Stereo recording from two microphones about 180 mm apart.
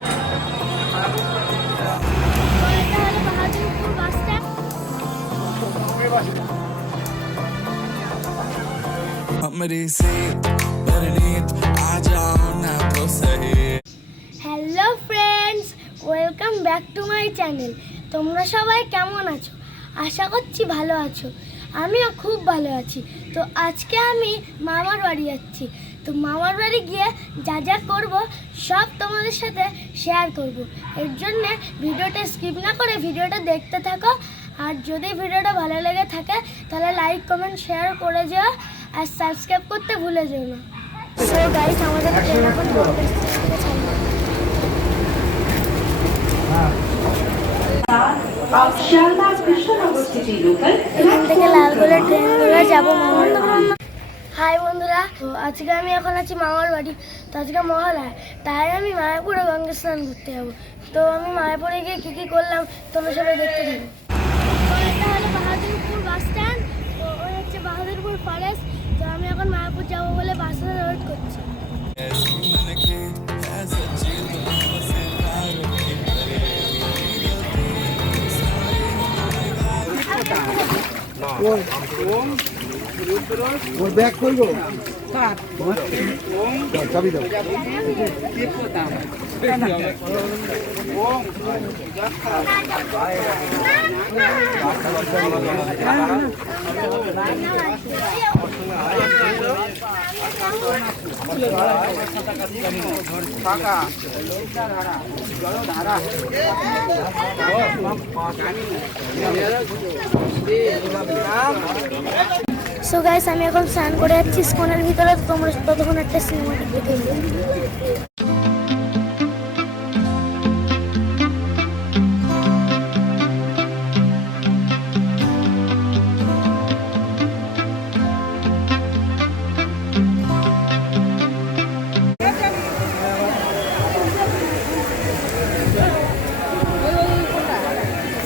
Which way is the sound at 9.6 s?
Centre (ahead or behind).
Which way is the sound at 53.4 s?
10° left (ahead or behind).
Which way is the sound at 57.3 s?
5° right (ahead or behind).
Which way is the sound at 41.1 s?
Centre (ahead or behind).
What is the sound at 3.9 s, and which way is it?
Music, centre (ahead or behind).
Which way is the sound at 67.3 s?
60° right (ahead or behind).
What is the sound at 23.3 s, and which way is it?
A child's voice, 10° right (ahead or behind).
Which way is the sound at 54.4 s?
Centre (ahead or behind).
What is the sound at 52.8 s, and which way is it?
Music, 30° left (ahead or behind).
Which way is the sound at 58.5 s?
Centre (ahead or behind).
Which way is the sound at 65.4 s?
60° right (ahead or behind).